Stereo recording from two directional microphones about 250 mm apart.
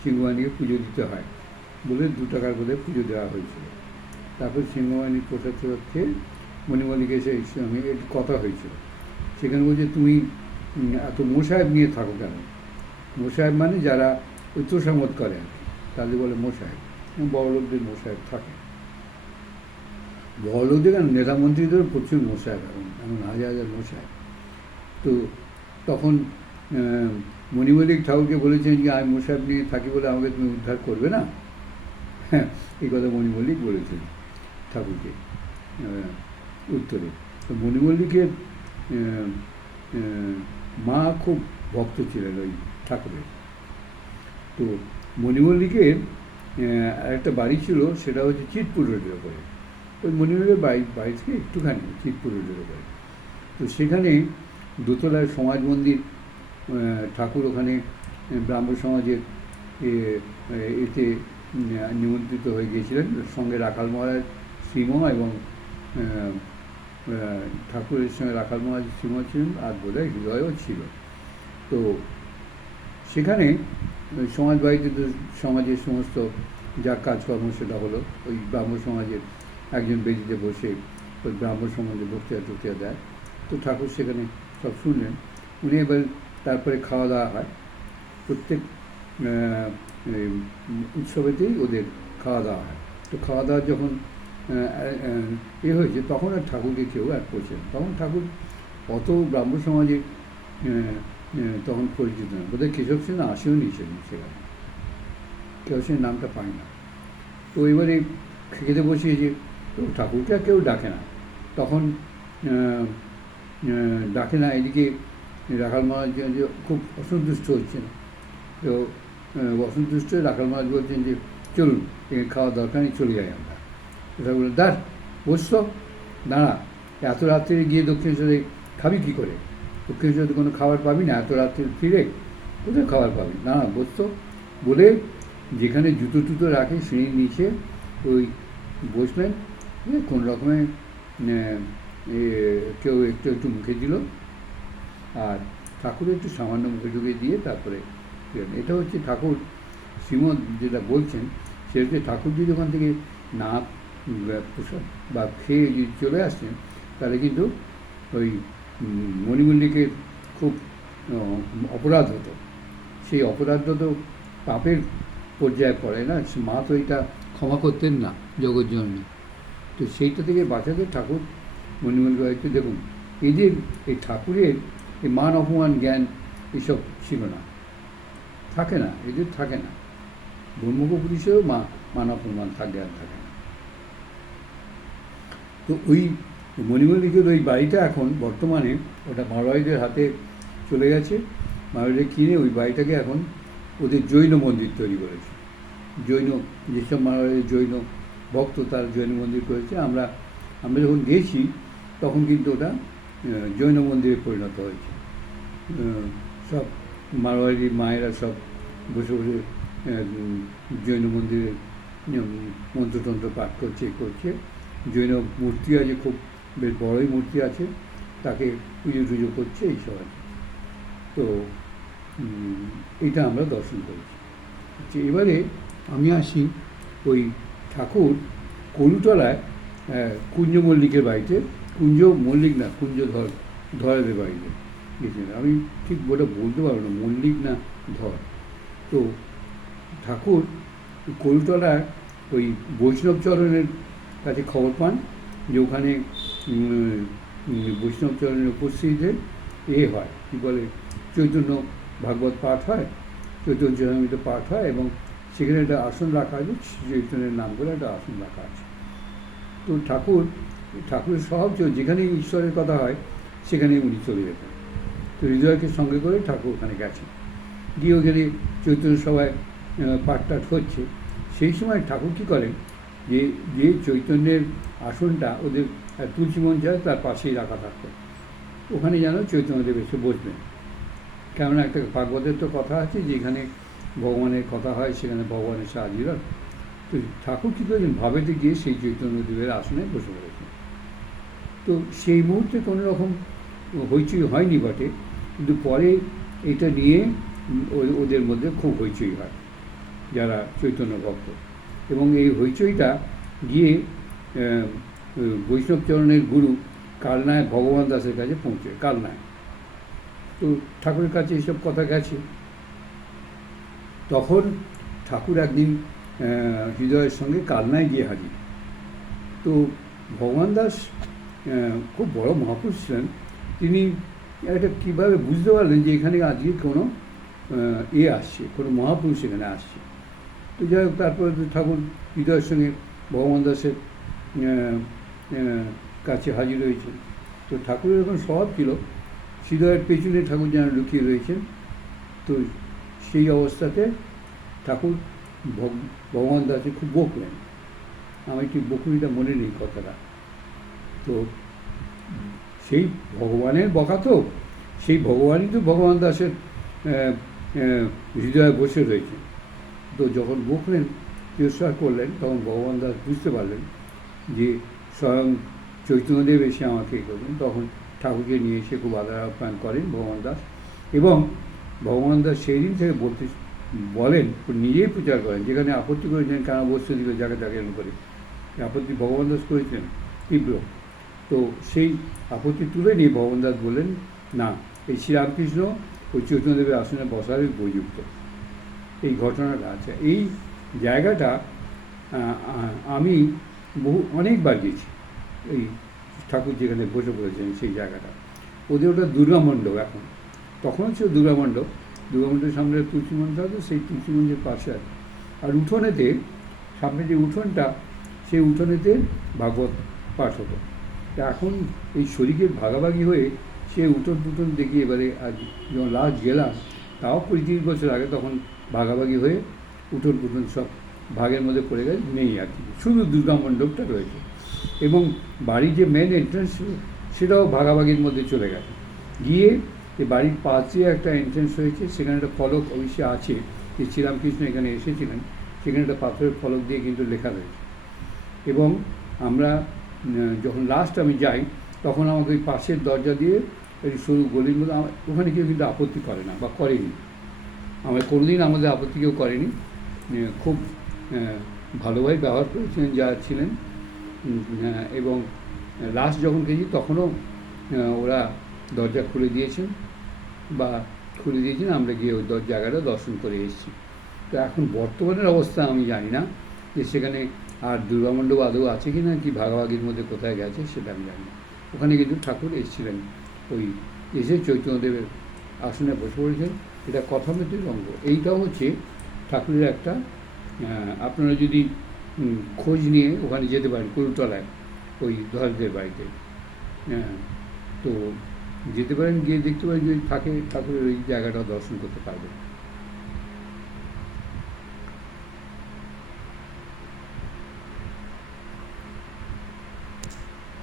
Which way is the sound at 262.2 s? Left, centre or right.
Centre.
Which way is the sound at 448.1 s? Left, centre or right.
Centre.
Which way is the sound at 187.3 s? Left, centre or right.
Centre.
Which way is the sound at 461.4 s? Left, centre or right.
Centre.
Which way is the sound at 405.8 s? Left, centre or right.
Centre.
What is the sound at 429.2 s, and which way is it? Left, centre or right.
Speech, centre.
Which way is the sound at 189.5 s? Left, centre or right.
Centre.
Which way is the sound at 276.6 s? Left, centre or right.
Centre.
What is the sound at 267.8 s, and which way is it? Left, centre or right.
Speech, centre.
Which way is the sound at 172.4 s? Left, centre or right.
Centre.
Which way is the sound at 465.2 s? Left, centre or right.
Centre.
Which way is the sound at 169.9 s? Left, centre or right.
Centre.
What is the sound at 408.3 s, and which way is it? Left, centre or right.
A man's voice, centre.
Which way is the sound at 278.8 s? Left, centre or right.
Centre.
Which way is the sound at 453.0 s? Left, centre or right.
Centre.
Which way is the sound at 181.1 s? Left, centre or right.
Centre.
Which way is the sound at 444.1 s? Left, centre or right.
Centre.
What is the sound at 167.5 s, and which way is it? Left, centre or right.
A man's voice, centre.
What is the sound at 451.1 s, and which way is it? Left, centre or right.
Speech, centre.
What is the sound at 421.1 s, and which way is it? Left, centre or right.
A man's voice, centre.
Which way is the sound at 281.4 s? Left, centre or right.
Centre.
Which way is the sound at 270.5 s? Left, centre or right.
Centre.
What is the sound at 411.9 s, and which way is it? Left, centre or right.
A man's voice, centre.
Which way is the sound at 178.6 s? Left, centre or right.
Centre.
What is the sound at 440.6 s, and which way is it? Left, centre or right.
Speech, centre.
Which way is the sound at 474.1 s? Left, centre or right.
Centre.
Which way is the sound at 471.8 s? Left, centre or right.
Centre.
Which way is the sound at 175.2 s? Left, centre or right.
Centre.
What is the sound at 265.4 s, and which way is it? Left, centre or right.
Speech, centre.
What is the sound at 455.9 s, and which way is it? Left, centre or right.
Speech, centre.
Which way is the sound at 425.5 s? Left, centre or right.
Centre.